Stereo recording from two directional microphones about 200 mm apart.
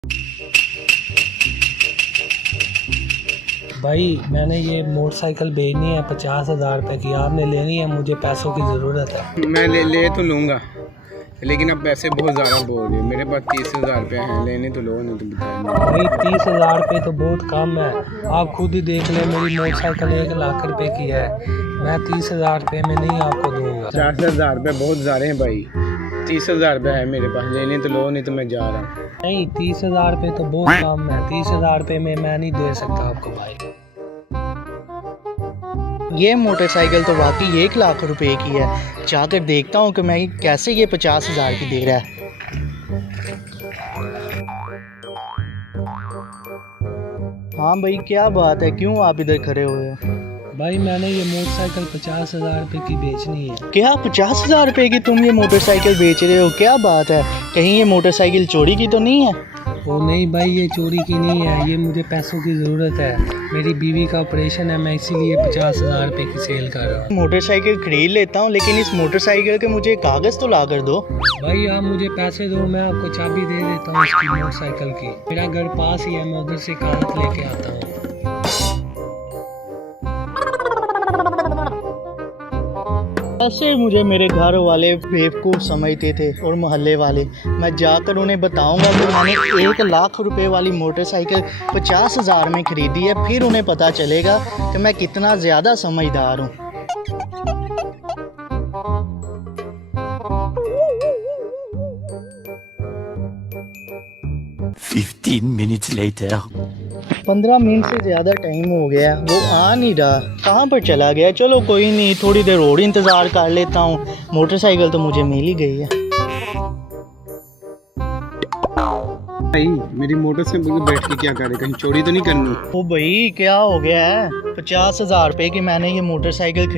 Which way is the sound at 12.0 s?
Centre (ahead or behind).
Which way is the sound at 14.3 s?
Centre (ahead or behind).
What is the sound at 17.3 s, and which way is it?
Speech, 35° left (ahead or behind).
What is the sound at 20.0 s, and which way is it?
Speech, 25° left (ahead or behind).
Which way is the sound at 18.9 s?
Centre (ahead or behind).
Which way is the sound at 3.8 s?
35° left (ahead or behind).